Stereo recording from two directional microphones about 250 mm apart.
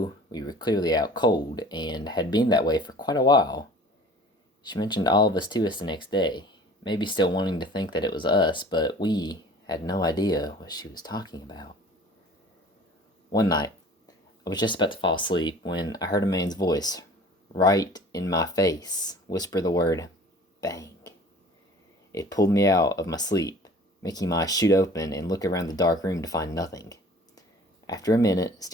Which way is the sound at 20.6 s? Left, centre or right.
Centre.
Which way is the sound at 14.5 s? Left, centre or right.
Centre.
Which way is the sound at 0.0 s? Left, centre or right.
Centre.